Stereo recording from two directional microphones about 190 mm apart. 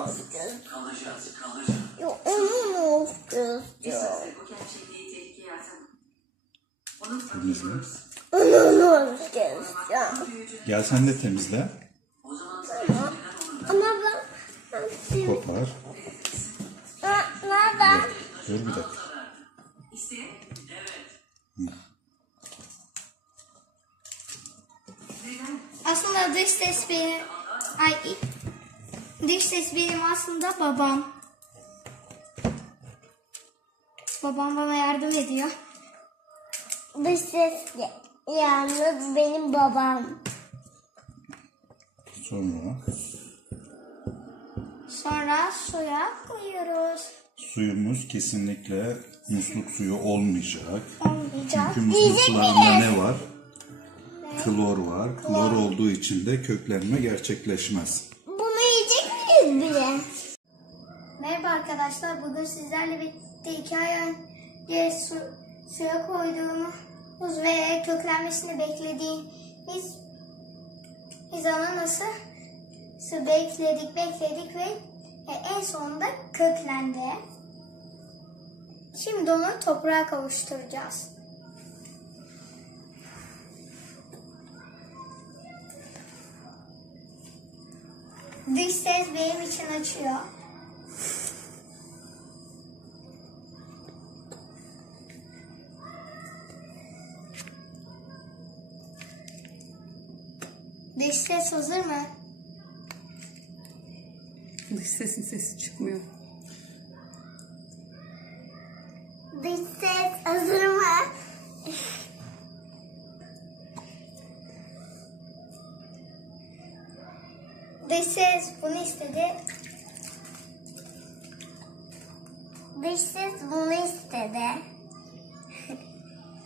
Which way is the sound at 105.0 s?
Centre (ahead or behind).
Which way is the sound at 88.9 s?
30° left (ahead or behind).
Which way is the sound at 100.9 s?
55° left (ahead or behind).